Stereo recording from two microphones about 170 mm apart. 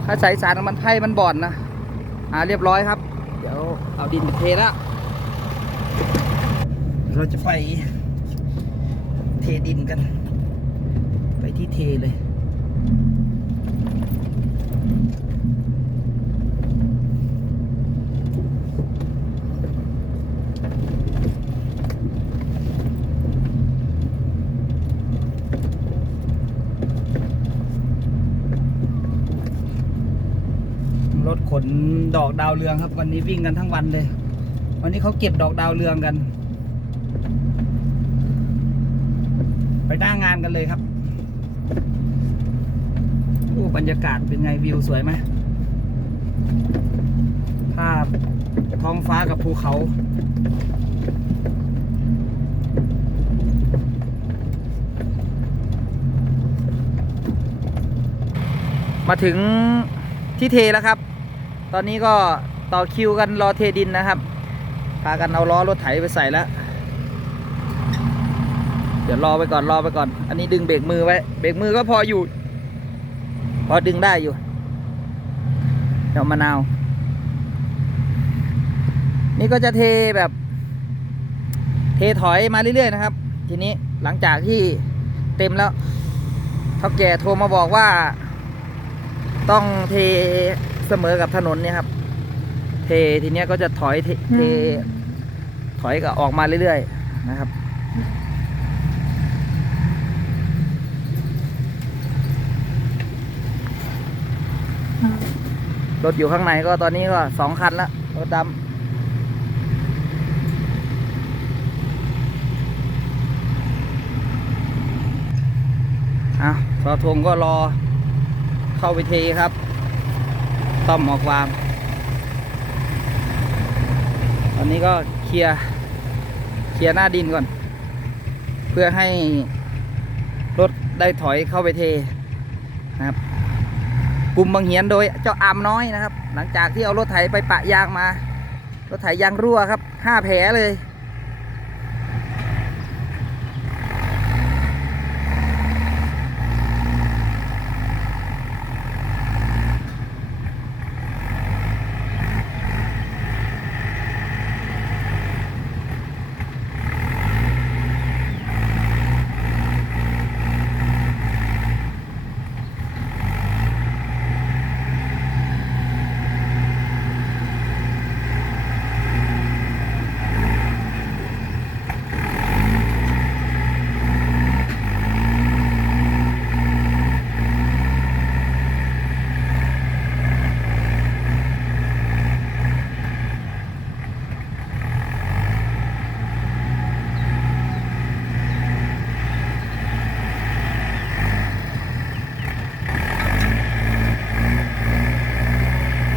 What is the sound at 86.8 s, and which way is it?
Speech, 20° right (ahead or behind).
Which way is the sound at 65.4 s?
25° right (ahead or behind).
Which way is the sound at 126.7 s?
30° right (ahead or behind).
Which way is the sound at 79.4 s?
20° right (ahead or behind).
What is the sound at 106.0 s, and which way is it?
Speech, 20° right (ahead or behind).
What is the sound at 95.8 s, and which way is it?
Speech, 5° right (ahead or behind).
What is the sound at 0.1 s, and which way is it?
Speech, 10° right (ahead or behind).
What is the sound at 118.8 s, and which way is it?
Speech, 30° right (ahead or behind).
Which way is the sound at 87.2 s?
25° right (ahead or behind).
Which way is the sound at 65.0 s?
15° right (ahead or behind).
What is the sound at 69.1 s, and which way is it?
Speech, 30° right (ahead or behind).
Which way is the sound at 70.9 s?
5° left (ahead or behind).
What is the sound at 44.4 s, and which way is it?
Speech, 20° left (ahead or behind).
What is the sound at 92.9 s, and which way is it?
Speech, centre (ahead or behind).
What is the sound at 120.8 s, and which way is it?
Speech, 35° right (ahead or behind).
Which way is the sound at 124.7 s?
35° right (ahead or behind).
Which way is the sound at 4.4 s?
45° left (ahead or behind).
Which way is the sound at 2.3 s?
5° right (ahead or behind).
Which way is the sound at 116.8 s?
35° right (ahead or behind).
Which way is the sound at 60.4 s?
5° right (ahead or behind).